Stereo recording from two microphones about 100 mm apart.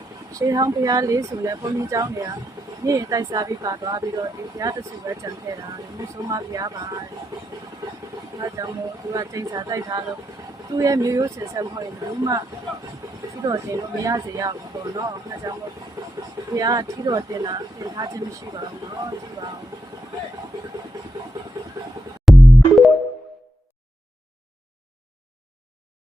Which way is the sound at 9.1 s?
35° right (ahead or behind).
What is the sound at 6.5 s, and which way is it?
Speech, 40° right (ahead or behind).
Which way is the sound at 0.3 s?
40° right (ahead or behind).